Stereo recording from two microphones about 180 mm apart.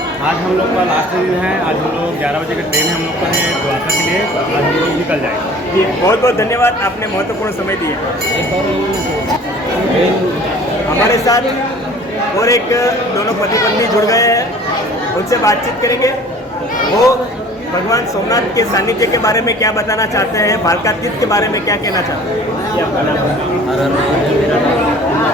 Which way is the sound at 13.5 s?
20° left (ahead or behind).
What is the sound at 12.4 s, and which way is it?
A man's voice, 20° left (ahead or behind).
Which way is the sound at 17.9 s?
20° left (ahead or behind).